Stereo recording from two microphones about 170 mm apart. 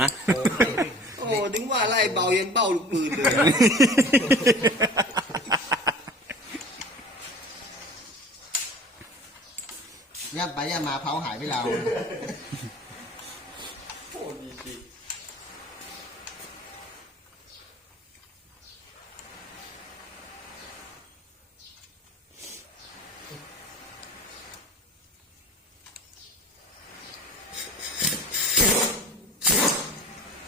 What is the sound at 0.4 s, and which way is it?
Chuckle, 20° right (ahead or behind).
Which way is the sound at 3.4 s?
20° right (ahead or behind).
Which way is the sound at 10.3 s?
5° left (ahead or behind).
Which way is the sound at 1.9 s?
90° right.